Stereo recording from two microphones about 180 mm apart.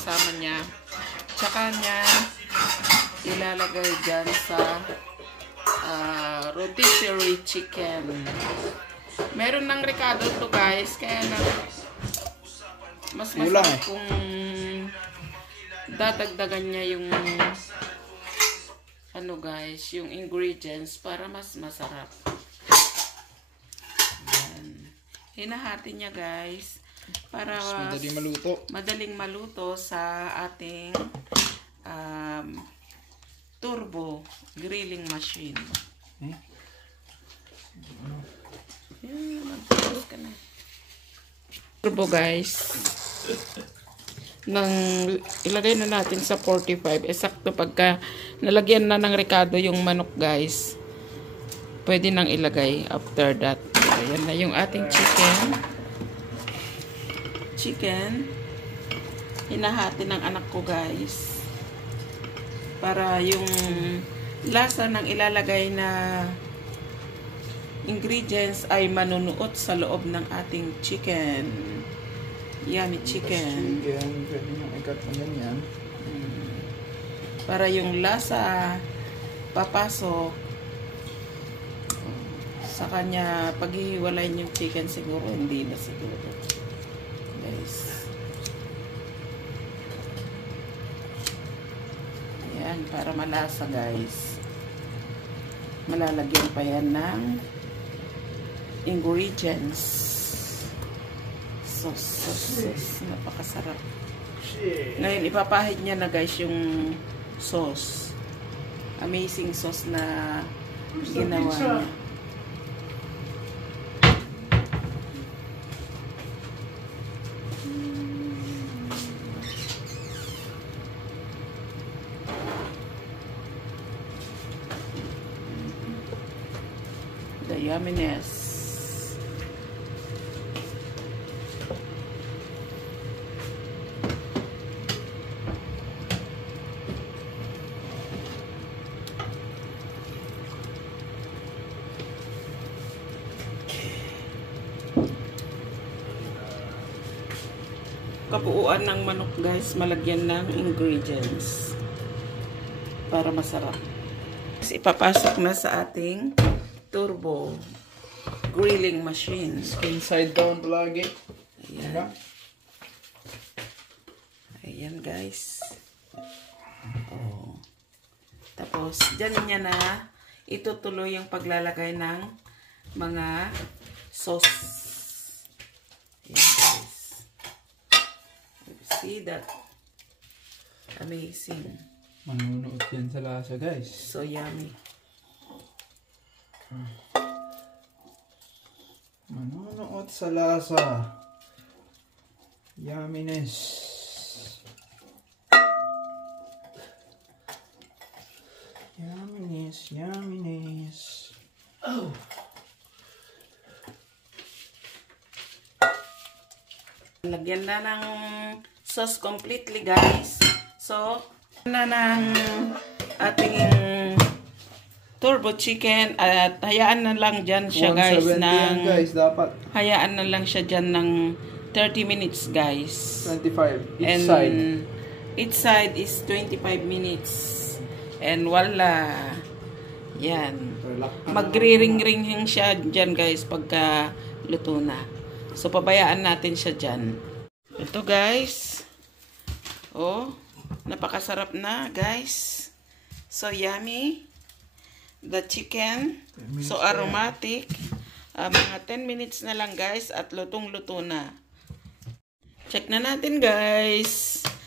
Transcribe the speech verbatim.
Sama niya. Tsaka niya ilalagay dyan sa uh, rotisserie chicken. Meron ng Ricardo to guys, kaya na mas masarap kung dadagdagan niya yung ano guys, yung ingredients para mas masarap. Ayan. Hinahati niya guys para madaling maluto. Madaling maluto sa ating um, turbo grilling machine. Hmm? Ayan, magtapos ka na. Turbo guys. Nang ilagay na natin sa forty-five. Eksakto pagka nalagyan na ng Ricardo yung manok guys. Pwede nang ilagay after that. Ayan na yung ating chicken. Chicken, hinahati ng anak ko guys para yung lasa ng ilalagay na ingredients ay manunuot sa loob ng ating chicken. Yummy chicken. Chicken, pwede nyo ikat na ganyan. Para yung lasa papasok sa kanya. Paghihiwalay yung chicken siguro hindi na siguro guys. Ayan, para malasa guys. Malalagyan pa yan ng ingredients. Sauce, sauce, sauce. Napakasarap. Ngayon, ipapahid niya na guys yung sauce. Amazing sauce na ginawa niya. The yumminess. Kabuuan ng manok guys, malagyan ng ingredients para masarap. Kasi ipapasok na sa ating turbo grilling machine. Inside down palagi. Ayan. Ayan guys. Oh. Tapos dyan niya na itutuloy yung paglalagay ng mga sauce. Ayan guys. See that? Amazing. Manunuot yan sa lasa guys. So yummy. Manunuot sa lasa. Yumminess. Yumminess, yumminess. Oh. Lagyan na ng sauce completely guys. So, na ng ating turbo chicken at hayaan na lang dyan siya guys ng guys, dapat. Hayaan na lang siya dyan ng thirty minutes guys. twenty-five each and side. Each side is twenty-five minutes. And wala. Yan. Magre-ring-ring siya dyan guys pagka luto na. So, pabayaan natin siya dyan. Ito guys. Oh, napakasarap na guys. So, yummy. The chicken. So, aromatic. Uh, mga ten minutes na lang guys at lutong-luto na. Check na natin guys.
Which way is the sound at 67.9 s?
15° right (ahead or behind).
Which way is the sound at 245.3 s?
5° right (ahead or behind).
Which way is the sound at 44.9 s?
Centre (ahead or behind).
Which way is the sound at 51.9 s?
Centre (ahead or behind).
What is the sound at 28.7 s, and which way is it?
Speech, 10° right (ahead or behind).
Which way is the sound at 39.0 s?
10° right (ahead or behind).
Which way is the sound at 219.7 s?
10° left (ahead or behind).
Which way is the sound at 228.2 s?
5° left (ahead or behind).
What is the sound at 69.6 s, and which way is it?
Speech, 15° right (ahead or behind).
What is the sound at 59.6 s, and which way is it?
Speech, centre (ahead or behind).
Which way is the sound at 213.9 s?
10° right (ahead or behind).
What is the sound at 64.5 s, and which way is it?
A woman's voice, 15° right (ahead or behind).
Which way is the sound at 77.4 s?
15° right (ahead or behind).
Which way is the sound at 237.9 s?
Centre (ahead or behind).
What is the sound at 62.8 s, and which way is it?
A woman's voice, 15° right (ahead or behind).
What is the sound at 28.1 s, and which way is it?
Speech, 45° left (ahead or behind).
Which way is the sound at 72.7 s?
15° right (ahead or behind).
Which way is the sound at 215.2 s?
5° right (ahead or behind).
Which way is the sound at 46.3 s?
5° right (ahead or behind).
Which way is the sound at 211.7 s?
10° right (ahead or behind).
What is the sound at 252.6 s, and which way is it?
Speech, 10° left (ahead or behind).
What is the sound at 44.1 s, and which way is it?
Bathtub, 5° right (ahead or behind).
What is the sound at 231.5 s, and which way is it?
Speech, 15° left (ahead or behind).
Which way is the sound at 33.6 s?
10° right (ahead or behind).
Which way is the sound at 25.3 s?
5° right (ahead or behind).